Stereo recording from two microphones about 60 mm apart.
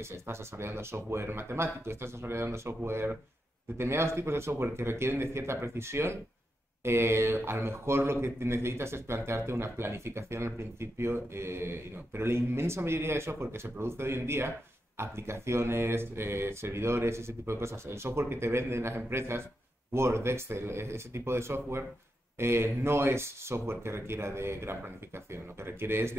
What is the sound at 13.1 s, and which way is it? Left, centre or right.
Speech, right.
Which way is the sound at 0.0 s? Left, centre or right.
Right.